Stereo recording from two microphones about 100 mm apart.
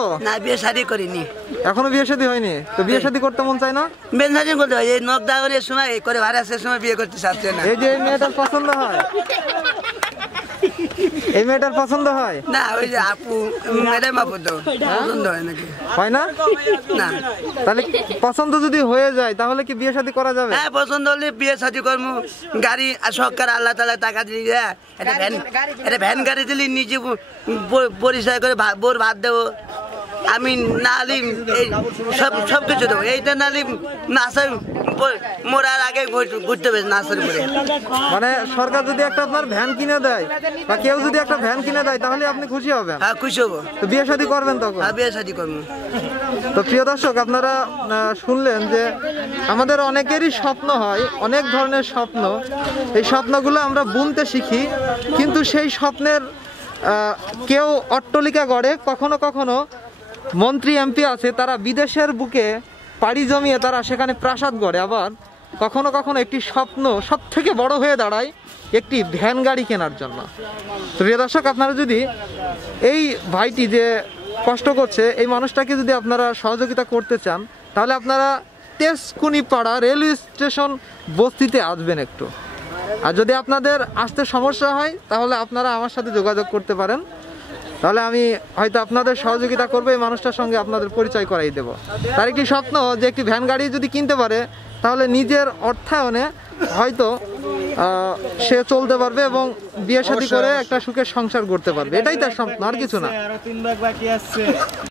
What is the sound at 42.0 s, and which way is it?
A man's voice, 20° left (ahead or behind).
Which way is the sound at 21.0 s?
5° right (ahead or behind).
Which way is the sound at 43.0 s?
Centre (ahead or behind).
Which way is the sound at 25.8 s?
Centre (ahead or behind).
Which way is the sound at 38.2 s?
20° left (ahead or behind).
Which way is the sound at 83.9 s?
20° left (ahead or behind).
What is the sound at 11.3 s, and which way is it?
A man's voice, 30° left (ahead or behind).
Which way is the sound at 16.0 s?
20° left (ahead or behind).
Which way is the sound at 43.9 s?
20° left (ahead or behind).